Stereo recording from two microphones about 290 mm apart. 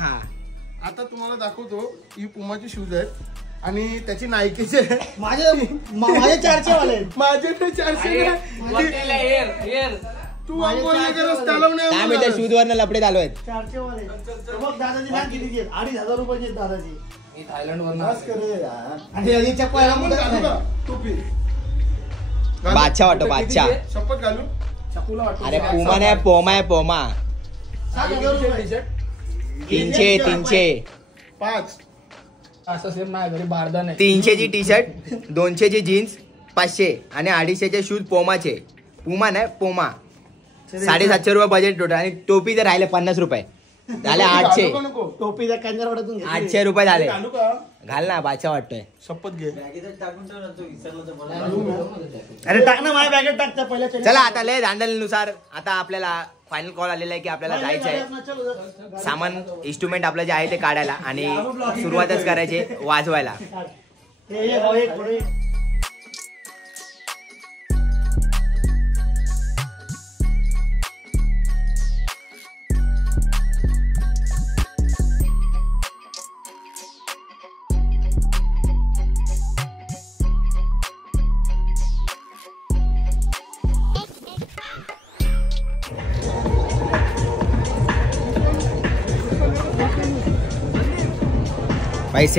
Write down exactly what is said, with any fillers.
हा आता तुम्हाला दाखवतो ही पुमाचे शूज आहेत आणि त्याची नायकीचे माझे माझे चारशे वाले माझे ते चारशे तू शूज वर लपडे चालू आहेत चारशे वाले दादाची नाव किती अडीच हजार रुपयाचे दादाची मी थायलंड वर चप्पल टोपी बादशाह वाटतो बादशाह शपथ घालू अरे पुमा नाही पोमा आहे पोमा तीनशे तीनशे पाच असं सेम माझ्या घरी बारदा नाही तीनशे ची टी शर्ट दोनशे ची जीन्स पाचशे आणि अडीचशेचे शूज पोमाचे पुमा नाही पोमा साडेसातशे रुपये बजेट टोटल आणि टोपी तर राहिले पन्नास रुपये झाले आठशे टोपीचा कंजरवाड्यातून आठशे रुपये झाले घाल ना बादशाह वाटतोय शपथ घे अरे टाक ना माझ्या बॅगेत टाकता पहिल्या चला आता लय धांदलीनुसार आता आपल्याला फायनल कॉल आलेला आहे की आपल्याला जायचं आहे सामान इन्स्ट्रुमेंट आपलं जे आहे ते काढायला आणि सुरुवातच करायचे वाजवायला पैसे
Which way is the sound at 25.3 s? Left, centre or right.
Centre.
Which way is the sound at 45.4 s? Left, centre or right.
Centre.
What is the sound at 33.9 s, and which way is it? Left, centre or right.
Speech, centre.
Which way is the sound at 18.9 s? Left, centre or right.
Centre.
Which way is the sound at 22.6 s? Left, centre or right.
Centre.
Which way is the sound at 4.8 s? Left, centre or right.
Centre.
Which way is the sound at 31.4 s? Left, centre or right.
Centre.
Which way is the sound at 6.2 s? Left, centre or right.
Centre.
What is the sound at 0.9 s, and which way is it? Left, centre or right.
Speech, right.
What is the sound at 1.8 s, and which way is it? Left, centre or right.
A man's voice, centre.